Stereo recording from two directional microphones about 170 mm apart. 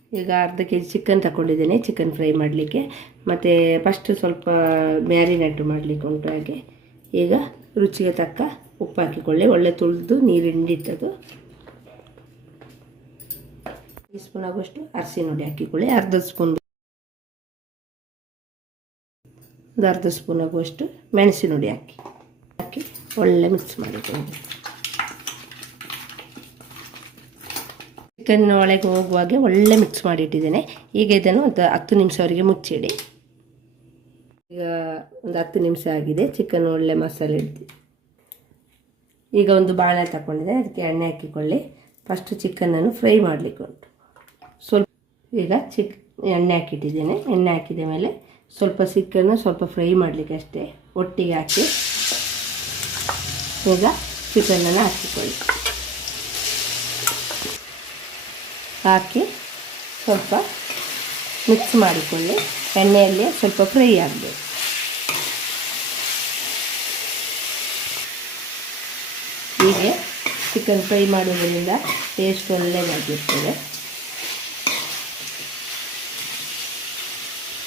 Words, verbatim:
ಈಗ ಅರ್ಧ K G chicken ತಗೊಂಡಿದ್ದೇನೆ ಚಿಕನ್ ಫ್ರೈ ಮಾಡಲಿಕ್ಕೆ. ಮತ್ತು ಫಸ್ಟ್ ಸ್ವಲ್ಪ ಮ್ಯಾರಿನೇಟ್ ಮಾಡಲಿಕ್ಕೆ ಉಂಟು. ಹಾಗೆ ಈಗ ರುಚಿಗೆ ತಕ್ಕ ಉಪ್ಪು ಹಾಕಿಕೊಳ್ಳಿ. ಒಳ್ಳೆ ತುಳಿದು ನೀರು ಹಿಂಡಿಟ್ಟದು. ಟೀ ಸ್ಪೂನ್ ಆಗುವಷ್ಟು ಅರಿಶಿನ ಹುಡಿ ಹಾಕಿಕೊಳ್ಳಿ. ಅರ್ಧ ಸ್ಪೂನ್ ಒಂದು ಅರ್ಧ ಸ್ಪೂನ್ ಆಗುವಷ್ಟು ಮೆಣಸಿನ ಹುಡಿ ಹಾಕಿ ಹಾಕಿ ಒಳ್ಳೆ ಮಿಕ್ಸ್ ಮಾಡಿಕೊಳ್ಳಿ. ಚಿಕನ್ ಒಳಗೆ ಹೋಗುವಾಗೆ ಒಳ್ಳೆ ಮಿಕ್ಸ್ ಮಾಡಿಟ್ಟಿದ್ದೇನೆ. ಈಗ ಇದನ್ನು ಒಂದು ಹತ್ತು ನಿಮಿಷವರೆಗೆ ಮುಚ್ಚಿಡಿ. ಈಗ ಒಂದು ಹತ್ತು ನಿಮಿಷ ಆಗಿದೆ. ಚಿಕನ್ ಒಳ್ಳೆ ಮಸಾಲೆ ಇಡ್ತೀವಿ. ಈಗ ಒಂದು ಬಾಣಲೆ ತಗೊಂಡಿದೆ, ಅದಕ್ಕೆ ಎಣ್ಣೆ ಹಾಕಿಕೊಳ್ಳಿ. ಫಸ್ಟ್ ಚಿಕನನ್ನು ಫ್ರೈ ಮಾಡಲಿಕ್ಕೆ ಉಂಟು. ಸ್ವಲ್ಪ ಈಗ ಚಿಕ್ ಎಣ್ಣೆ ಹಾಕಿಟ್ಟಿದ್ದೇನೆ. ಎಣ್ಣೆ ಹಾಕಿದ ಮೇಲೆ ಸ್ವಲ್ಪ ಚಿಕನ್ನು ಸ್ವಲ್ಪ ಫ್ರೈ ಮಾಡಲಿಕ್ಕೆ ಅಷ್ಟೇ ಒಟ್ಟಿಗೆ ಹಾಕಿ ಈಗ ಚಿಕನನ್ನು ಹಾಕಿಕೊಳ್ಳಿ. ಹಾಕಿ ಸ್ವಲ್ಪ ಮಿಕ್ಸ್ ಮಾಡಿಕೊಳ್ಳಿ. ಎಣ್ಣೆಯಲ್ಲಿ ಸ್ವಲ್ಪ ಫ್ರೈ ಆಗಬೇಕು. ಹೀಗೆ ಚಿಕನ್ ಫ್ರೈ ಮಾಡೋದ್ರಿಂದ ಟೇಸ್ಟ್ ಒಳ್ಳೆಯದಾಗಿರ್ತದೆ.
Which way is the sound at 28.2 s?
45° right (ahead or behind).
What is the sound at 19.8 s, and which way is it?
Speech, 45° right (ahead or behind).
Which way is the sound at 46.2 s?
40° right (ahead or behind).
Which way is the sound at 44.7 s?
40° right (ahead or behind).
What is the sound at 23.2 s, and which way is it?
Speech, 45° right (ahead or behind).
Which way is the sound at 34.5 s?
35° right (ahead or behind).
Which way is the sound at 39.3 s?
35° right (ahead or behind).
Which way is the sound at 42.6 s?
25° right (ahead or behind).